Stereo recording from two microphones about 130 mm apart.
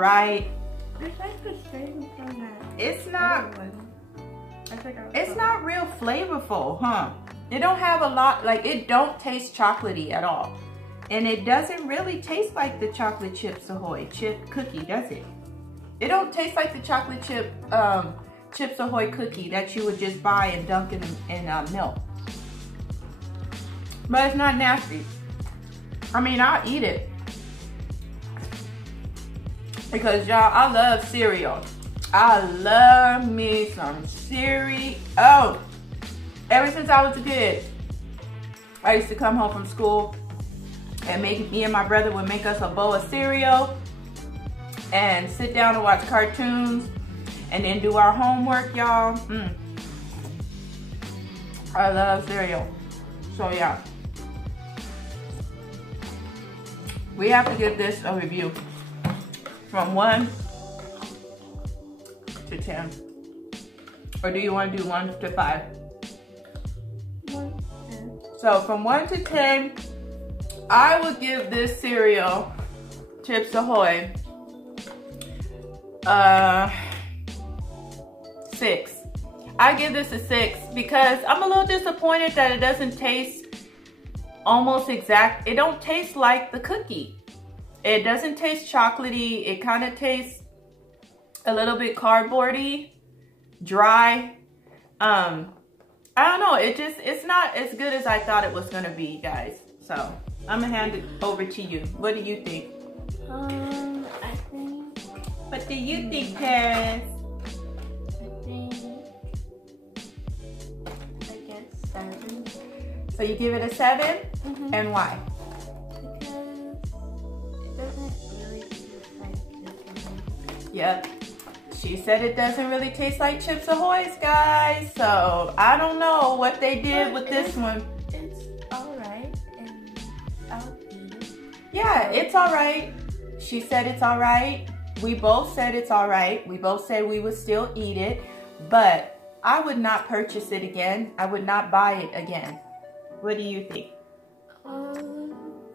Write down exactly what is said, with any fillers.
Right? It's like the same from that. It's not. I think I it's not real flavorful, huh? It don't have a lot, like it don't taste chocolatey at all. And it doesn't really taste like the chocolate chips Ahoy chip cookie, does it? It don't taste like the chocolate chip um, Chips Ahoy cookie that you would just buy and dunk in, in uh, milk. But it's not nasty. I mean, I'll eat it. Because y'all, I love cereal. I love me some cereal. Oh, ever since I was a kid, I used to come home from school and make me and my brother would make us a bowl of cereal and sit down and watch cartoons and then do our homework, y'all. Mm. I love cereal. So yeah, we have to give this a review from one to ten. Or do you want to do one to five? One to ten. So from one to ten, I would give this cereal, Chips Ahoy, uh, six. I give this a six because I'm a little disappointed that it doesn't taste almost exact. It don't taste like the cookie. It doesn't taste chocolatey. It kind of tastes a little bit cardboardy, dry. Um, I don't know. It just, it's not as good as I thought it was going to be, guys. So I'm going to hand it over to you. What do you think? Um, I think. What do you think, Paris? I think. I guess seven. So you give it a seven? Mm-hmm. And why? Yep, she said it doesn't really taste like Chips Ahoy's, guys. So I don't know what they did but with this one. It's alright, and I'll eat it. Yeah, it's alright. She said it's alright. We both said it's alright. We both said we would still eat it, but I would not purchase it again. I would not buy it again. What do you think? Um,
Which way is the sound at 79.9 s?
10° left (ahead or behind).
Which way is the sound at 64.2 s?
10° left (ahead or behind).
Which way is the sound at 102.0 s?
20° left (ahead or behind).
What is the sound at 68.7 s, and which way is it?
A woman's voice, 15° left (ahead or behind).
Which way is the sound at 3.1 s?
15° left (ahead or behind).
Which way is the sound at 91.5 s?
15° left (ahead or behind).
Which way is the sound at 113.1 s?
20° left (ahead or behind).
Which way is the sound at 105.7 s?
15° left (ahead or behind).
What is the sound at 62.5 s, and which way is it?
Music, 15° left (ahead or behind).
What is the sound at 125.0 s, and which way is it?
Speech, 25° left (ahead or behind).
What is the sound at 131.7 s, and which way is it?
Speech, 25° left (ahead or behind).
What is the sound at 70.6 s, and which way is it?
A woman's voice, 15° left (ahead or behind).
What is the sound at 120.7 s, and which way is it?
A woman's voice, 20° left (ahead or behind).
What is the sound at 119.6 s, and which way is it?
Music, centre (ahead or behind).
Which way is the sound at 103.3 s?
25° right (ahead or behind).